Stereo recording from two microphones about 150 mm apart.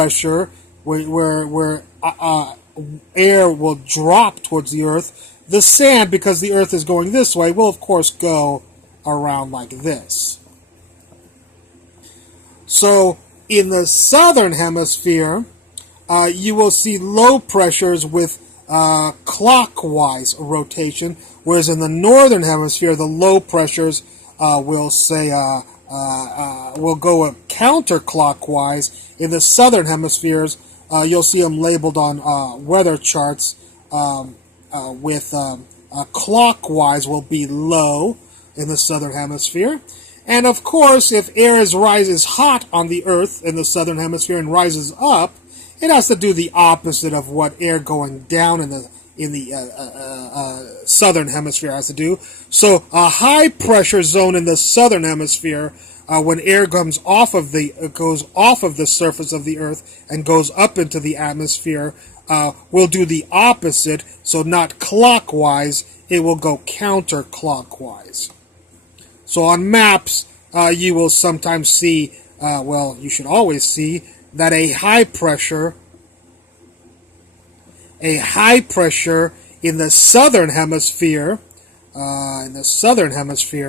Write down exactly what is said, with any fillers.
pressure where where, where uh, air will drop towards the Earth, the sand, because the Earth is going this way, will of course go around like this. So in the southern hemisphere, uh, you will see low pressures with uh, clockwise rotation, whereas in the northern hemisphere, the low pressures uh, will say uh, uh, uh, will go counterclockwise. In the southern hemispheres, uh, you'll see them labeled on uh, weather charts um, uh, with um, uh, clockwise will be low in the southern hemisphere. And of course, if air is rises hot on the Earth in the southern hemisphere and rises up, it has to do the opposite of what air going down in the in the uh, uh, uh, southern hemisphere has to do. So a high pressure zone in the southern hemisphere, uh, when air comes off of the uh, goes off of the surface of the Earth and goes up into the atmosphere, uh, will do the opposite. So not clockwise, it will go counterclockwise. So on maps, uh, you will sometimes see, uh, well, you should always see, that a high pressure, a high pressure in the southern hemisphere, uh, in the southern hemisphere,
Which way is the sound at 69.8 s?
45° left (ahead or behind).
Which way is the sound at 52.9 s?
45° left (ahead or behind).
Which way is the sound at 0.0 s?
45° left (ahead or behind).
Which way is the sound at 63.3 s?
50° left (ahead or behind).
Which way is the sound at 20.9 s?
45° left (ahead or behind).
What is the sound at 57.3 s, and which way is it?
A man's voice, 70° left (ahead or behind).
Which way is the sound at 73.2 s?
45° left (ahead or behind).